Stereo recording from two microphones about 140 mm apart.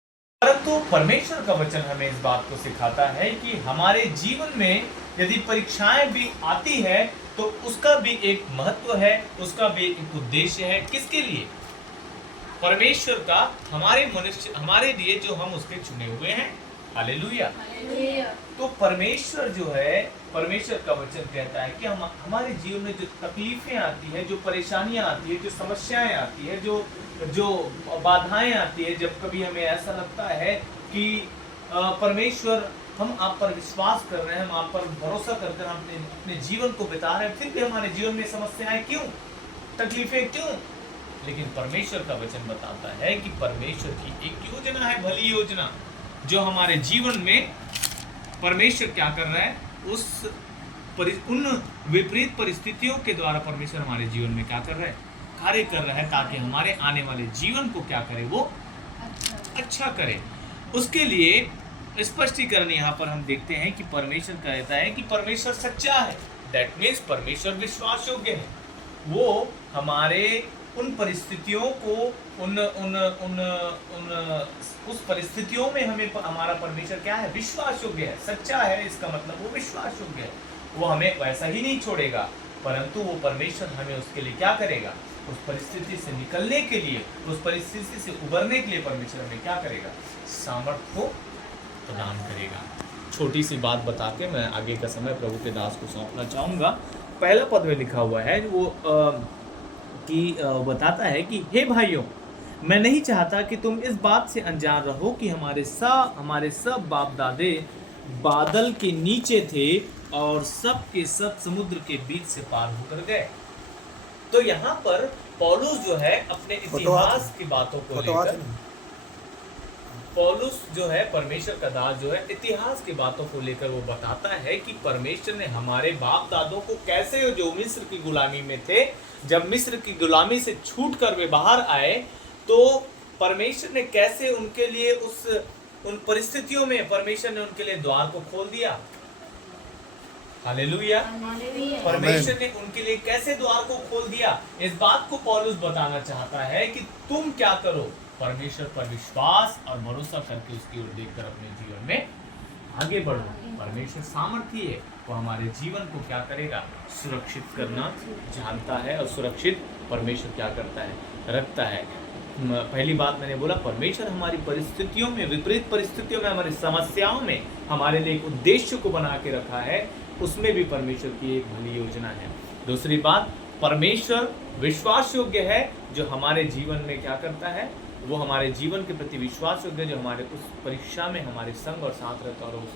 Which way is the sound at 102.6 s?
80° right.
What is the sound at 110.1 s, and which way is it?
Speech, 80° left.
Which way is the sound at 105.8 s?
30° right (ahead or behind).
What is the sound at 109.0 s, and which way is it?
Speech, 50° left (ahead or behind).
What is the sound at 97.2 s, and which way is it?
Speech, 80° right.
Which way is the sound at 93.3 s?
40° right (ahead or behind).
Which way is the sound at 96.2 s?
55° right (ahead or behind).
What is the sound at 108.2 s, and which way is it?
A man's voice, 35° left (ahead or behind).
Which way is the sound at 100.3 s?
80° right.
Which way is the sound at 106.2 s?
10° right (ahead or behind).